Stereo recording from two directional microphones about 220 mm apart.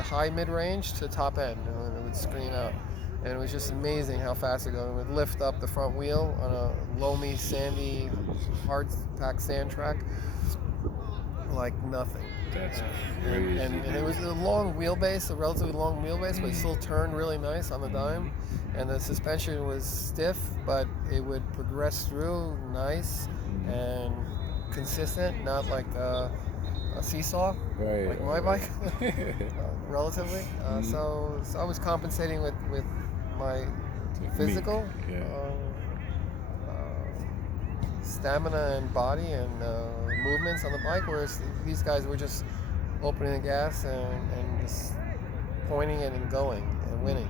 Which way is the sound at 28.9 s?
25° right (ahead or behind).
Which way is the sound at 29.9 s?
10° right (ahead or behind).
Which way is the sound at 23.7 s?
Centre (ahead or behind).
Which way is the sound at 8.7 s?
Centre (ahead or behind).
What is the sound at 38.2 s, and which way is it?
Speech, 5° right (ahead or behind).